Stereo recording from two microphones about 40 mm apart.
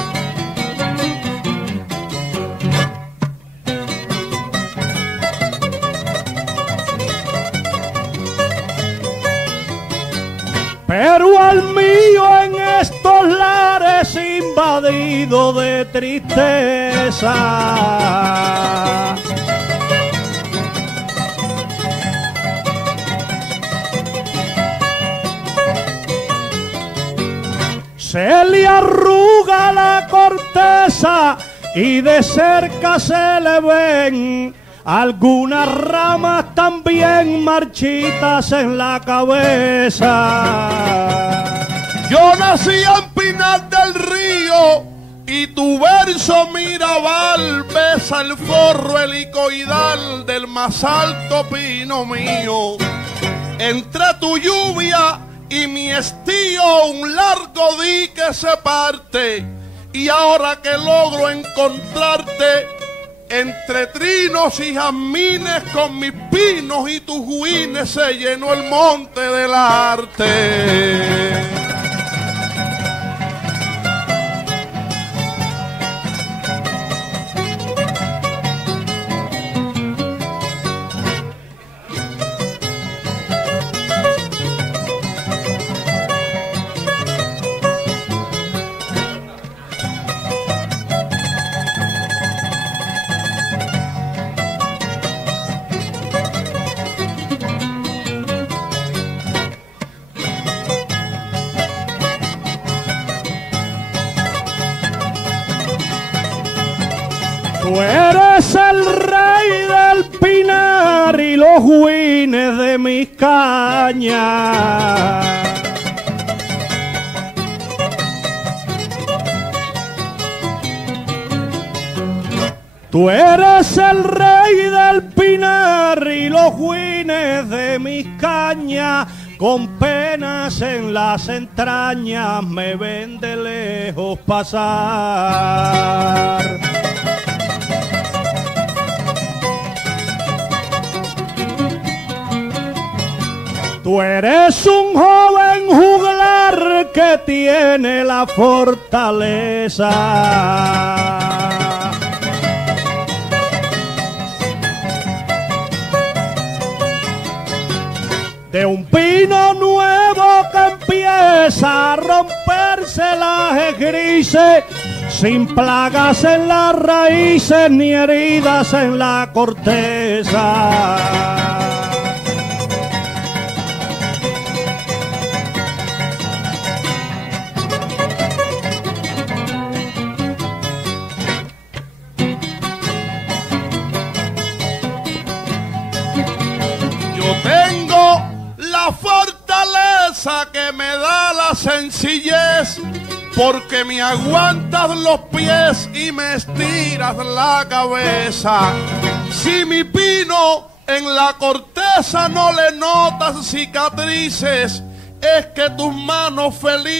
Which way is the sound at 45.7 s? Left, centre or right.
Right.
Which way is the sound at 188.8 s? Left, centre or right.
Right.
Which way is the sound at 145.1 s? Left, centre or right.
Right.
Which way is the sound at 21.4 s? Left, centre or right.
Right.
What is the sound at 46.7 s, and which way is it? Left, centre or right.
Speech, right.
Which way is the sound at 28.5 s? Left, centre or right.
Centre.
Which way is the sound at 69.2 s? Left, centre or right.
Right.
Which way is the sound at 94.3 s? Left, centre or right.
Right.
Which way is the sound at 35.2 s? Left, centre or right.
Centre.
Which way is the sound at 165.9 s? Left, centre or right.
Right.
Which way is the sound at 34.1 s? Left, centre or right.
Right.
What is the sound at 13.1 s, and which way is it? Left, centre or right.
Music, right.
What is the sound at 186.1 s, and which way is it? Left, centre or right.
Music, right.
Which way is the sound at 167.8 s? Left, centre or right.
Right.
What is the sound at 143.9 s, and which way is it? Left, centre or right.
Speech, right.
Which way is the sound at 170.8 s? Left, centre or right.
Right.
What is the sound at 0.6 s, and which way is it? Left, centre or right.
Music, right.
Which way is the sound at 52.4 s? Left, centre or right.
Right.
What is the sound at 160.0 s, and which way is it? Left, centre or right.
Music, right.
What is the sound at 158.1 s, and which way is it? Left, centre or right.
Music, right.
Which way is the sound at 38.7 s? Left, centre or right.
Right.